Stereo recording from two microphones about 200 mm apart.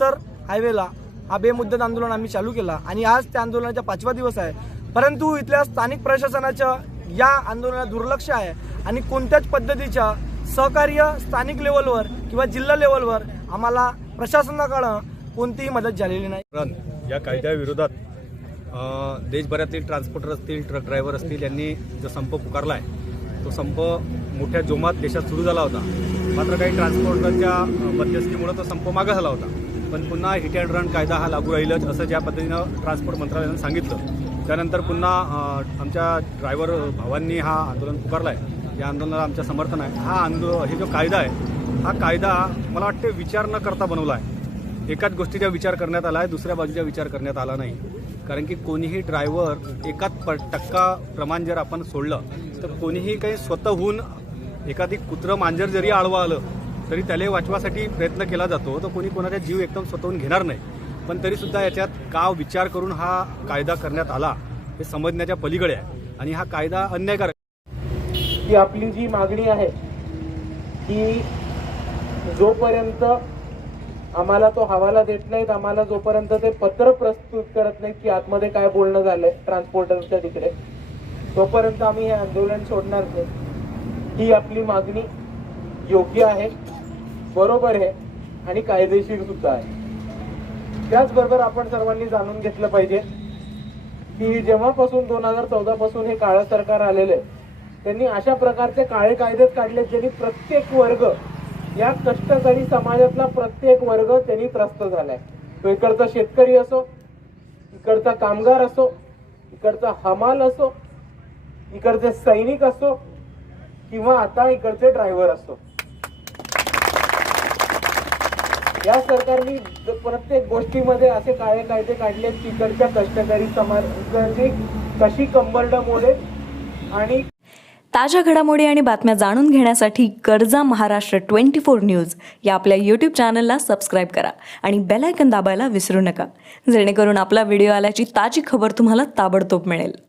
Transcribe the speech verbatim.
सत्तर हायवेला हा बेमुदत आंदोलन आम्ही चालू केला आणि आज त्या आंदोलनाचा पाचवा दिवस आहे. परंतु इथल्या स्थानिक प्रशासनाच्या या आंदोलनात दुर्लक्ष आहे आणि कोणत्याच पद्धतीच्या सहकार्य स्थानिक लेवलवर किंवा जिल्हा लेवलवर आम्हाला प्रशासनाकडून कोणतीही मदत झालेली नाही. या कायद्याविरोधात देशभरातील ट्रान्सपोर्टर असतील, ट्रक ड्रायव्हर असतील यांनी जो संप पुकारला आहे तो संप मोठ्या जोमात देशात सुरू झाला होता. मात्र काही ट्रान्सपोर्टरच्या मध्यस्थीमुळे तो संप मागे झाला होता. पण पुन्हा हिट अँड रन कायदा हा लागू राहीलच असं ज्या पद्धतीनं ट्रान्सपोर्ट मंत्रालयानं सांगितलं, त्यानंतर पुन्हा आमच्या ड्रायव्हर भावांनी हा आंदोलन पुकारला आहे. या आंदोलनाला आमचं समर्थन आहे. हा आंदोलन हे जो कायदा आहे हा कायदा मला वाटते विचार न करता बनवला आहे. एकाच गोष्टीचा विचार करण्यात आला आहे, दुसऱ्या बाजूचा विचार करण्यात आला नाही. कारण की कोणीही ड्रायव्हर एकाच प टक्का प्रमाण जर आपण सोडलं तर कोणीही काही स्वतःहून एखादी कुत्रं मांजर जरी आडवा आलं तरी त्याला वाचवासाठी प्रयत्न केला जातो. तर कोणी कोणाचा जीव एकदम स्वतःहून घेणार नाही. पण तरीसुद्धा याच्यात का विचार करून हा कायदा करण्यात आला हे समजण्याच्या पलीकडे आहे आणि हा कायदा अन्यायकारक. की आपली जी मागणी आहे की जोपर्यंत आम्हाला तो हवाला देत नाहीत, आम्हाला जोपर्यंत ते पत्र प्रस्तुत करत नाहीत की आतमध्ये काय बोलणं झालंय ट्रान्सपोर्टरच्या तिकडे, तोपर्यंत आम्ही हे आंदोलन सोडणार नाही. ही आपली मागणी योग्य आहे, बरोबर आहे आणि कायदेशीर सुद्धा आहे. त्याचबरोबर आपण सर्वांनी जाणून घेतलं पाहिजे की जेव्हापासून दोन हजार चौदा पासून हे काळं सरकार आलेलं आहे त्यांनी अशा प्रकारचे काळे कायदेच काढले ज्यांनी प्रत्येक वर्ग, या कष्टकरी समाजातला प्रत्येक वर्ग त्यांनी त्रस्त झालाय. तो इकडचा शेतकरी असो, इकडचा कामगार असो, इकडचा हमाल असो, इकडचे सैनिक असो किंवा आता इकडचे ड्रायव्हर असो. या सरकारने प्रत्येक गोष्टीमध्ये असे काळे कायदे काढले की इकडच्या कष्टकरी समाजाची कशी कंबरड मोडे. आणि ताज्या घडामोडी आणि बातम्या जाणून घेण्यासाठी गरजा महाराष्ट्र ट्वेंटी फोर न्यूज या आपल्या यूट्यूब चॅनलला सबस्क्राईब करा आणि बेल आयकॉन दाबायला विसरू नका, जेणेकरून आपला व्हिडिओ आल्याची ताजी खबर तुम्हाला ताबडतोब मिळेल.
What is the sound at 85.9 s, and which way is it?
Speech, 30° right (ahead or behind).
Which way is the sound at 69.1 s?
25° right (ahead or behind).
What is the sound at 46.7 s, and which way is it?
Speech, centre (ahead or behind).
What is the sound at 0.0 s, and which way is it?
Speech, centre (ahead or behind).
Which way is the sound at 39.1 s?
Centre (ahead or behind).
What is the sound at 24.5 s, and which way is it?
Speech, centre (ahead or behind).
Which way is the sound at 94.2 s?
25° right (ahead or behind).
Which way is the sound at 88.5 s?
25° right (ahead or behind).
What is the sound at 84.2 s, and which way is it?
Speech, 25° right (ahead or behind).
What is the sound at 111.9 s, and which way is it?
A man's voice, 30° right (ahead or behind).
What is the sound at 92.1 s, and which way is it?
Speech, 20° right (ahead or behind).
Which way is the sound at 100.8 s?
30° right (ahead or behind).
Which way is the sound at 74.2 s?
25° right (ahead or behind).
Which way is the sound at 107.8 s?
25° right (ahead or behind).